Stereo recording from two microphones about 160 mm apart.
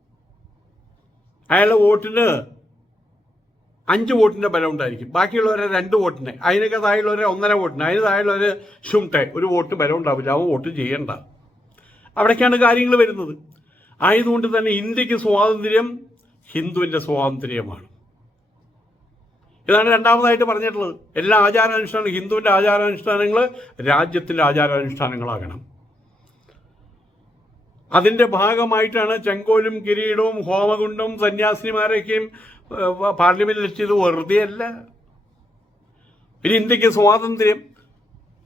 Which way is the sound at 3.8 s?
5° left (ahead or behind).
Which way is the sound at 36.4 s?
10° left (ahead or behind).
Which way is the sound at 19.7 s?
10° left (ahead or behind).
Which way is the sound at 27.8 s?
10° left (ahead or behind).